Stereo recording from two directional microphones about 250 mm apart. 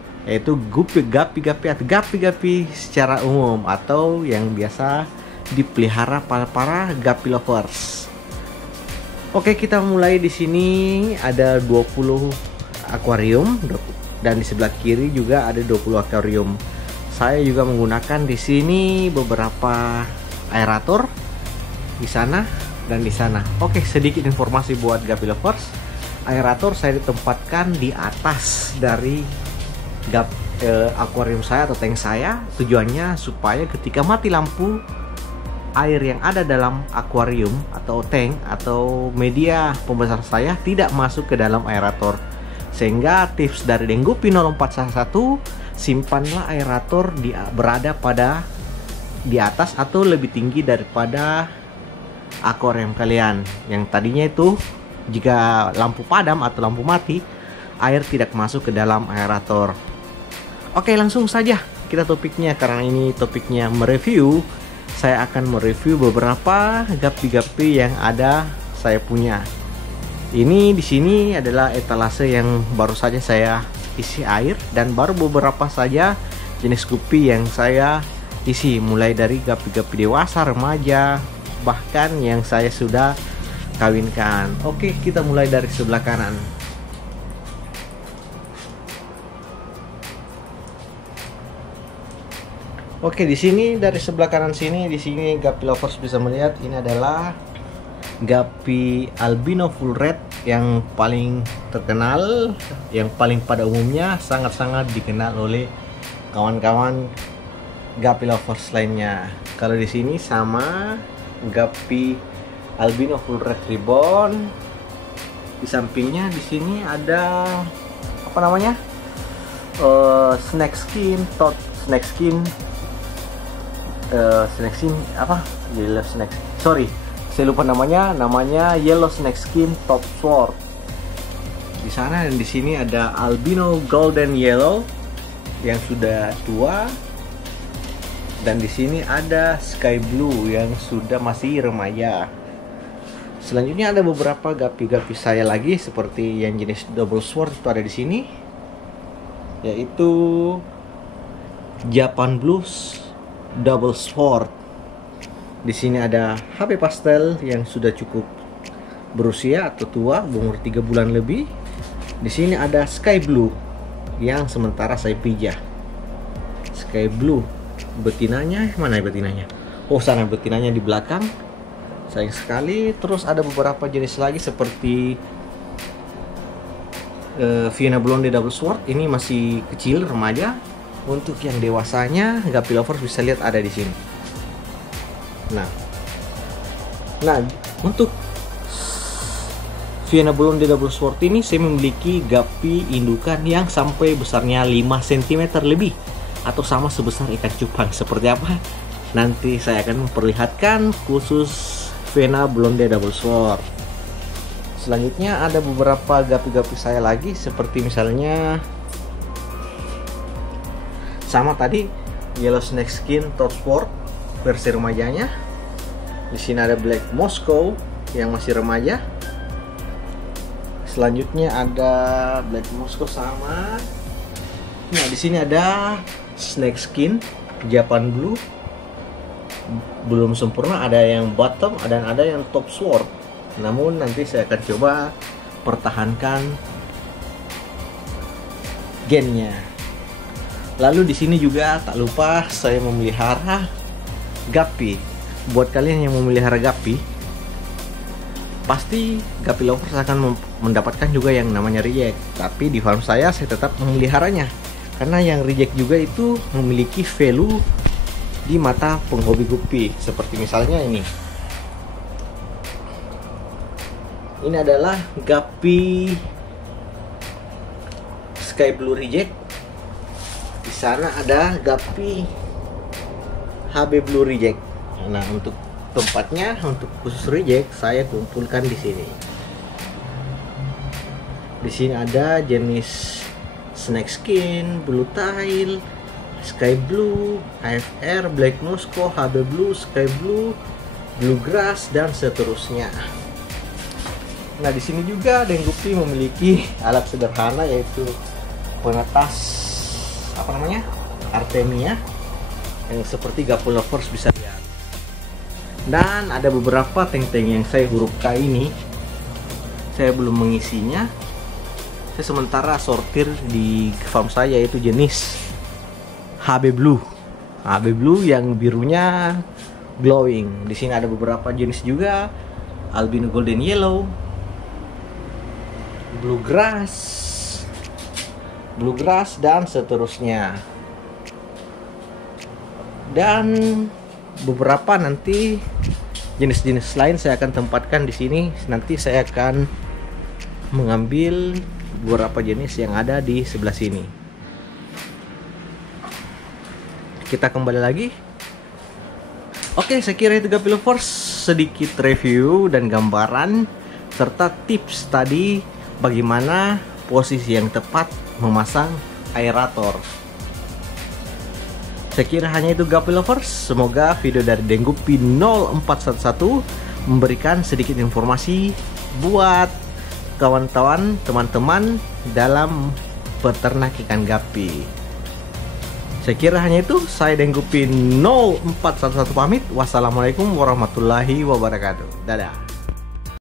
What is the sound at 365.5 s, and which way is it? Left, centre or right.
Speech, right.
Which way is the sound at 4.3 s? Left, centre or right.
Centre.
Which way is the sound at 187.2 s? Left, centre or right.
Centre.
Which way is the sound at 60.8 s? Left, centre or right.
Centre.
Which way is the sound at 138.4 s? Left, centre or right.
Centre.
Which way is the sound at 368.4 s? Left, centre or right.
Centre.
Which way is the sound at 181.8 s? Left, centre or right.
Centre.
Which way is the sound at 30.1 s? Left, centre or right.
Centre.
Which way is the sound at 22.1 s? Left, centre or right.
Centre.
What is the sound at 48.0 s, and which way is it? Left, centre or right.
Speech, centre.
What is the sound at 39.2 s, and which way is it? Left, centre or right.
Speech, centre.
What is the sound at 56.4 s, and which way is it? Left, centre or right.
Speech, right.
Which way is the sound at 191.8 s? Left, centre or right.
Centre.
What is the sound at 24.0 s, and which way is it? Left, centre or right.
Speech, centre.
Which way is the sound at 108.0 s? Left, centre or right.
Centre.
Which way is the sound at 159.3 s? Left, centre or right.
Centre.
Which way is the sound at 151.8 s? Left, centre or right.
Centre.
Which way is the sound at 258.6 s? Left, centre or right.
Centre.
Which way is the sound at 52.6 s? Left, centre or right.
Centre.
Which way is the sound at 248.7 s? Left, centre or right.
Centre.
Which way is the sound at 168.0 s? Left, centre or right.
Centre.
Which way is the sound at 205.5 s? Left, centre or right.
Centre.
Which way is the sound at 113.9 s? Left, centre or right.
Right.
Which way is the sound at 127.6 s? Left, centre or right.
Centre.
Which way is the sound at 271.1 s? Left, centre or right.
Centre.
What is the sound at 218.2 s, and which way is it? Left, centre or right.
Speech, centre.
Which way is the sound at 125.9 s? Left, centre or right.
Centre.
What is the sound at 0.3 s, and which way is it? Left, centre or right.
Speech, centre.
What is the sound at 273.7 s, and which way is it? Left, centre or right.
Speech, centre.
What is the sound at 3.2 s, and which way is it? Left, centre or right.
Speech, right.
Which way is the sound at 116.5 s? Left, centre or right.
Centre.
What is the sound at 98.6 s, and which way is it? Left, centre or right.
Speech, centre.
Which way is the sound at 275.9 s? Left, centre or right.
Centre.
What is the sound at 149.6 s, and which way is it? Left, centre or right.
Speech, centre.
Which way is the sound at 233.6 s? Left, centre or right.
Centre.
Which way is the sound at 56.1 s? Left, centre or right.
Centre.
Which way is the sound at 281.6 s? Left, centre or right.
Centre.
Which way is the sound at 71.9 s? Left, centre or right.
Centre.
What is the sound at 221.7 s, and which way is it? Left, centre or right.
Speech, centre.